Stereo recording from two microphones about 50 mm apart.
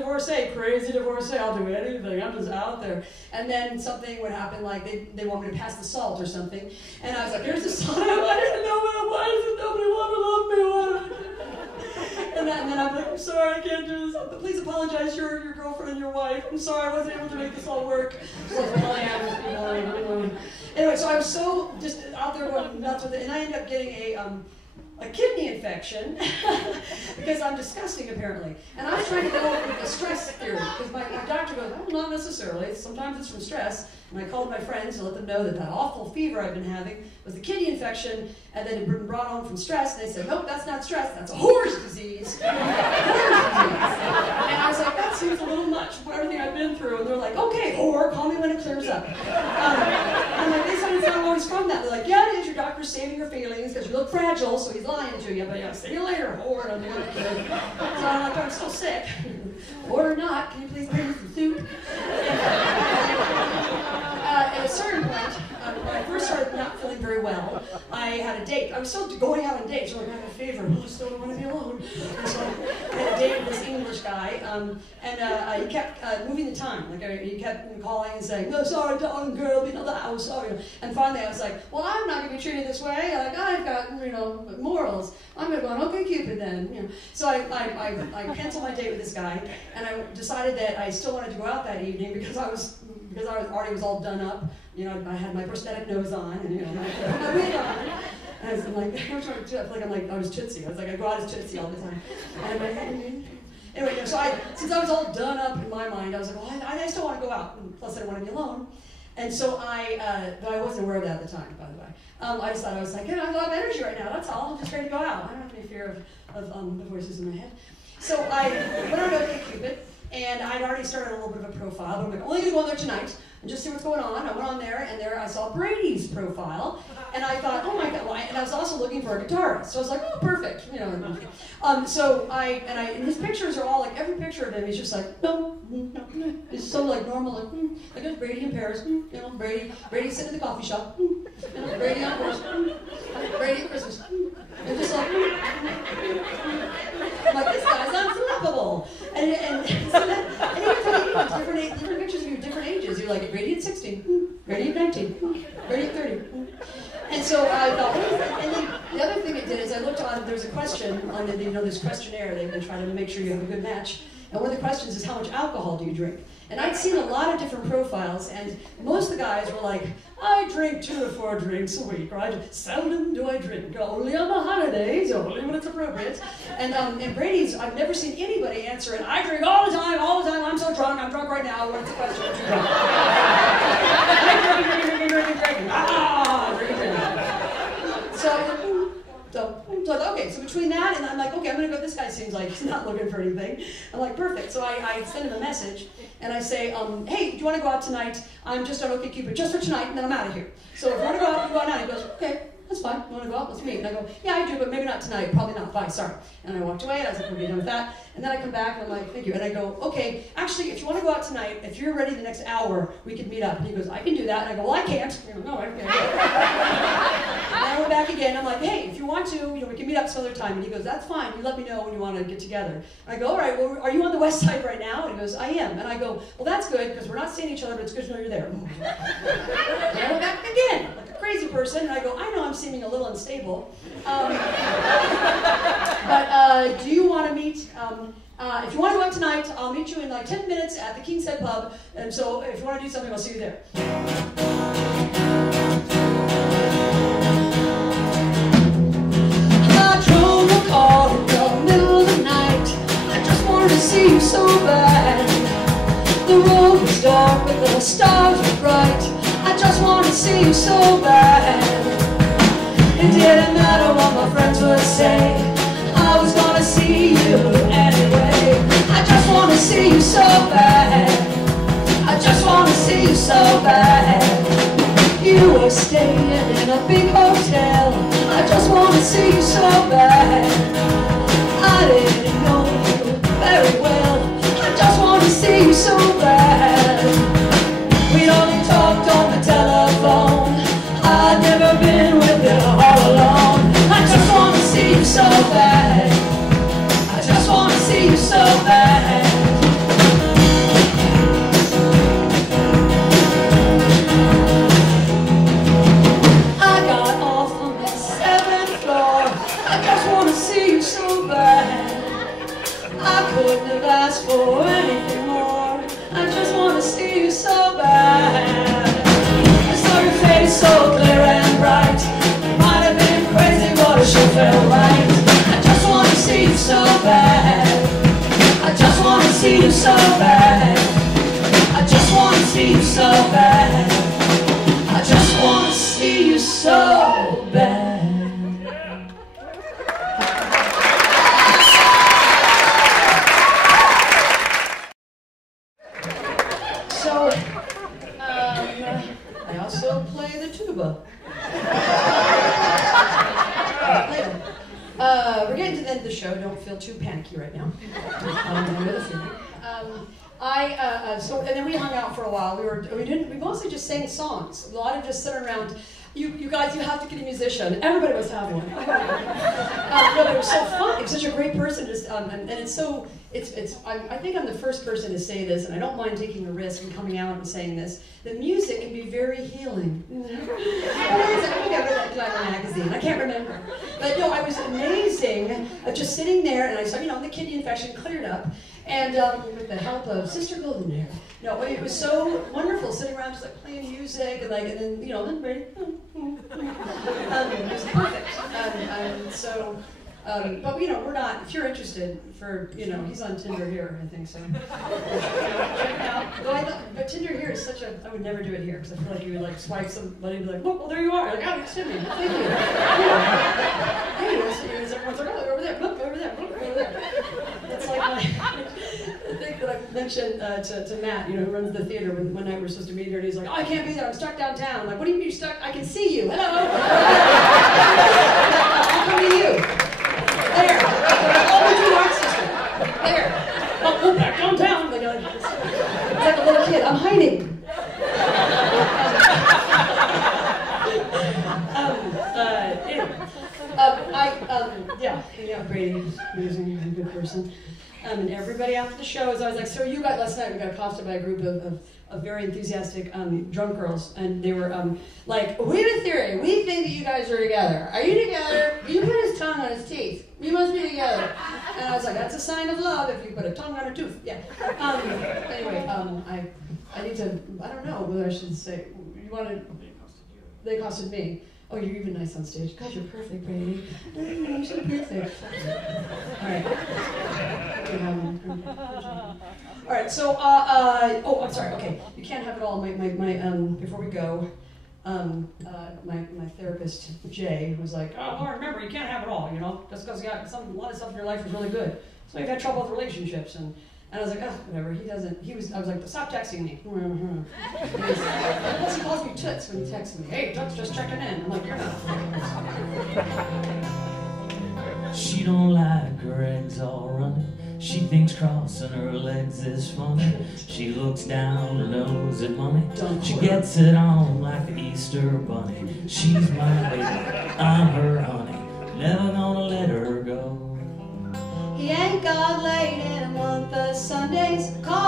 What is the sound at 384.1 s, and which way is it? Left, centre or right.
A woman's voice, centre.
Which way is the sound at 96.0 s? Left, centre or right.
Centre.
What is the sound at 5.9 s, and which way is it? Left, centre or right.
A woman's voice, centre.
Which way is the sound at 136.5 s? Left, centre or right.
Centre.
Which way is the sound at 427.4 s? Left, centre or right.
Right.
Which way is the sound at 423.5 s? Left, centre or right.
Centre.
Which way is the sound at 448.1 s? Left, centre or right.
Centre.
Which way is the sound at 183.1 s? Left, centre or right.
Centre.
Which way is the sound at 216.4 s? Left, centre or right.
Centre.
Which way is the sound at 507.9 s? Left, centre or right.
Centre.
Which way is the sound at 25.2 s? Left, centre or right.
Centre.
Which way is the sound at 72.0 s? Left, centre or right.
Centre.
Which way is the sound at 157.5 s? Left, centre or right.
Centre.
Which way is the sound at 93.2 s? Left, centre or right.
Centre.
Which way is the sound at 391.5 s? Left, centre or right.
Centre.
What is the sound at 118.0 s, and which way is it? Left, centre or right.
A woman's voice, centre.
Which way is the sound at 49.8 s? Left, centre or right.
Right.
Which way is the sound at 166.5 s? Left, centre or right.
Centre.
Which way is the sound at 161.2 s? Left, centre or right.
Centre.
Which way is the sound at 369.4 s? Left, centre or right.
Centre.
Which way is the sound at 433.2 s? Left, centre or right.
Centre.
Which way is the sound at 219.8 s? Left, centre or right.
Centre.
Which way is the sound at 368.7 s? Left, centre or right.
Centre.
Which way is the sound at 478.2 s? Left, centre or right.
Right.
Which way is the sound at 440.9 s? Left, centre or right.
Centre.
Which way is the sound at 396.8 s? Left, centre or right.
Centre.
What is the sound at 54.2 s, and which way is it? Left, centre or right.
A woman's voice, centre.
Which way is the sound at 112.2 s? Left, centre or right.
Centre.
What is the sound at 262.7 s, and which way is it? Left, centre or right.
Music, centre.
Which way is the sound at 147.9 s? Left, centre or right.
Centre.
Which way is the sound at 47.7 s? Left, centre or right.
Centre.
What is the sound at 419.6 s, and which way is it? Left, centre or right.
Speech, centre.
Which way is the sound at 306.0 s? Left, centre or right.
Centre.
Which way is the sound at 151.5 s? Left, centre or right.
Centre.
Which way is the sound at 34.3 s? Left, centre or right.
Centre.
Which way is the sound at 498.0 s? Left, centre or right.
Right.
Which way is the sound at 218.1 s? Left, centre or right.
Centre.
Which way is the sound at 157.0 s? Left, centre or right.
Centre.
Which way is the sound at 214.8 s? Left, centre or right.
Centre.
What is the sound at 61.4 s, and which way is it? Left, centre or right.
Chuckle, centre.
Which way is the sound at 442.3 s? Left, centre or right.
Centre.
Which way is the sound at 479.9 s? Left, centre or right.
Centre.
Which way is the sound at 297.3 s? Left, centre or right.
Centre.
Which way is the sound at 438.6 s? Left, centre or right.
Centre.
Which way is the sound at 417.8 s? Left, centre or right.
Centre.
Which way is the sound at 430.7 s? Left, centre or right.
Centre.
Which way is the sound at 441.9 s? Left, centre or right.
Right.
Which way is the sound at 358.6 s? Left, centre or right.
Centre.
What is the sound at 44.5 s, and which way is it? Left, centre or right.
A man's voice, centre.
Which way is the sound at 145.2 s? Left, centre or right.
Right.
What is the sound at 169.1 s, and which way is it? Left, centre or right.
A woman's voice, centre.